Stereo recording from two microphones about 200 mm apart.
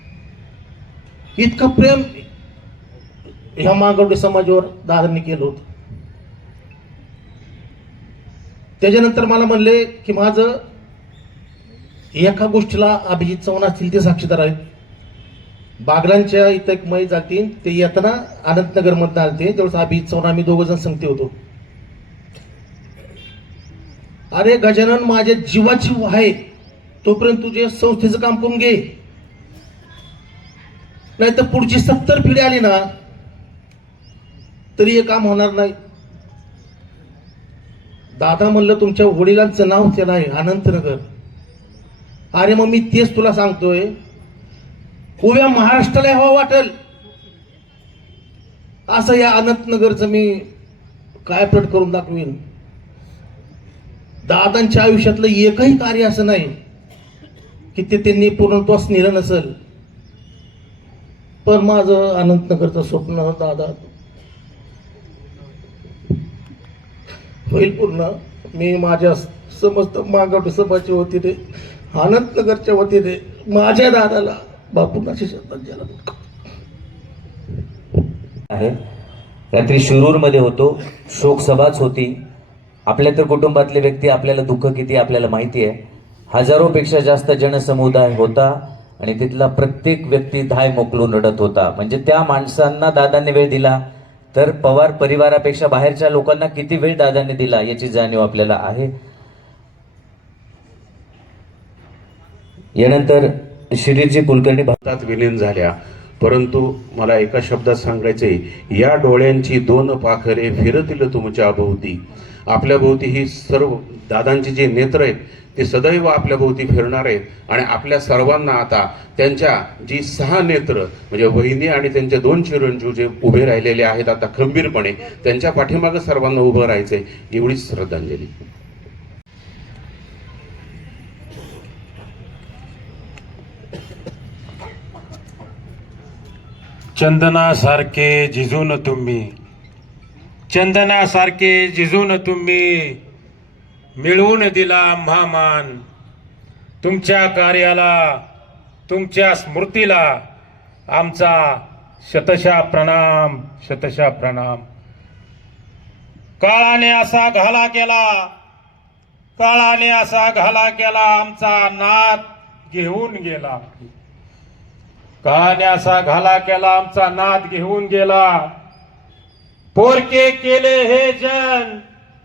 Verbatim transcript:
इतकं प्रेम ह्या मागवडे समाजावर दादांनी केलं होतं. त्याच्यानंतर मला म्हणले की माझं एका गोष्टीला अभिजित चव्हाण असतील ते साक्षीदार आहेत. बागलांच्या इथं एक मै जातील ते येताना अनंतनगरमधनं आलते, तेवढंच अभिजित चव्हाण आम्ही दोघं जण संगते होतो. अरे गजानन, माझ्या जीवाची आहे तोपर्यंत तुझे संस्थेचं काम करून घे, नाही तर पुढची सत्तर पिढी आली ना तरी हे काम होणार नाही. दादा म्हणलं तुमच्या वडिलांचं नाव त्याला आहे अनंतनगर. अरे मग मी तेच तुला सांगतोय, उभ्या महाराष्ट्राला हवा वाटेल असं या अनंतनगरचं मी कायापलट करून दाखवीन. दादांच्या आयुष्यातलं एकही कार्य असं नाही की ते त्यांनी पूर्णत्वास नेलं नसेल. पण माझं अनंतनगरचं स्वप्न दादा होईल पूर्ण. मी माझ्या समस्त मागावडे समाजाच्या वतीने अनंतनगरच्या वतीने माझ्या दादाला बापूंची श्रद्धांजली आहे. रात्री शिरूरमध्ये होतो, शोकसभाच होती. आपल्या तर कुटुंबातले व्यक्ती, आपल्याला दुःख किती आपल्याला माहिती आहे. हजारोपेक्षा जास्त जनसमुदाय होता आणि तिथला प्रत्येक व्यक्ती धाय मोकलून रडत होता. म्हणजे त्या माणसांना दादांनी वेळ दिला तर पवार परिवारापेक्षा बाहेरच्या लोकांना किती वेळ दादांनी दिला याची जाणीव आपल्याला आहे. यानंतर श्रीजी कुलकर्णी भारतात विलीन झाल्या, परंतु मला एका शब्दात सांगायचे, या डोळ्यांची दोन पाखरे फिरतील तुमच्या भोवती. आपल्या भोवती ही सर्व दादांचे जे नेत्र आहेत ते सदैव आपल्या भोवती फिरणार आहेत. आणि आपल्या सर्वांना आता त्यांच्या जी सहा नेत्र म्हणजे वहिनी आणि त्यांचे दोन चिरंजीव जे उभे राहिलेले आहेत आता खंबीरपणे, त्यांच्या पाठीमागे सर्वांना उभं राहायचंय. एवढीच श्रद्धांजली. चंदनासारखे झिजून तुम्ही, चंदनासारखे झिजून तुम्ही मिळवून दिला महामान. तुमच्या कार्याला, तुमच्या स्मृतीला आमचा शतशः प्रणाम, शतशः प्रणाम. काळाने असा घाला केला, काळाने असा घाला केला आमचा नाद घेऊन गेला. काळाने असा घाला केला आमचा नाद घेऊन गेला. पोरके केले हे जन,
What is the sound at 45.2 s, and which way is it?
A man's voice, 50° right (ahead or behind).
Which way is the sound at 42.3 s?
55° right (ahead or behind).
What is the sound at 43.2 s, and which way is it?
A man's voice, 55° right (ahead or behind).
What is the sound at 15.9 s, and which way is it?
A man's voice, 55° right (ahead or behind).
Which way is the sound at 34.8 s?
50° right (ahead or behind).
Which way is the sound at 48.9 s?
50° right (ahead or behind).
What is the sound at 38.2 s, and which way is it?
A man's voice, 50° right (ahead or behind).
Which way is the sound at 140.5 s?
55° left (ahead or behind).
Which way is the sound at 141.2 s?
65° left (ahead or behind).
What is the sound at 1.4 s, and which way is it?
A man's voice, 55° right (ahead or behind).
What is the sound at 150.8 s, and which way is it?
A man's voice, 60° left (ahead or behind).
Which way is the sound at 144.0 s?
60° left (ahead or behind).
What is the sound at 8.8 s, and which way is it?
A man's voice, 50° right (ahead or behind).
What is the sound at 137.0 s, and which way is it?
Speech, 25° left (ahead or behind).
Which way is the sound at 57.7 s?
50° right (ahead or behind).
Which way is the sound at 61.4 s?
55° right (ahead or behind).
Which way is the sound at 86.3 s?
25° right (ahead or behind).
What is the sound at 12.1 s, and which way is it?
A man's voice, 50° right (ahead or behind).